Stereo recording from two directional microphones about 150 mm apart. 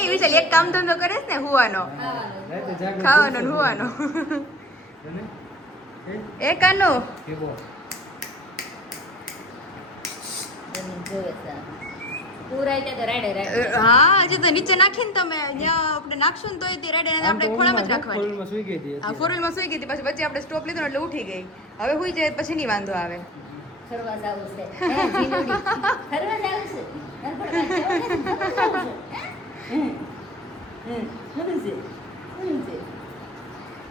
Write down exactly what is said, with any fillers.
વિશાલ એક કામ ધંધો કરે છે ને હુવાનો ખાવાનો હુવાનો એ કાનો હા હજી તો નીચે નાખીને તમે જ્યાં આપણે નાખશું ને તો તે રેડે આપણે ખોળામાં જ રાખવાની હા ફોર વ્હીલમાં સુઈ ગઈ હતી પછી વચ્ચે આપણે સ્ટોપ લીધો એટલે ઉઠી ગઈ હવે હુઈ જાય પછી નહીં વાંધો આવે ફરવા જાવું છે ફરવા જાવું છે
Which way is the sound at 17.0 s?
30° left (ahead or behind).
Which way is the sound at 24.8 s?
5° left (ahead or behind).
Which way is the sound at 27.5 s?
5° left (ahead or behind).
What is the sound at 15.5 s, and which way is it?
Speech, 45° left (ahead or behind).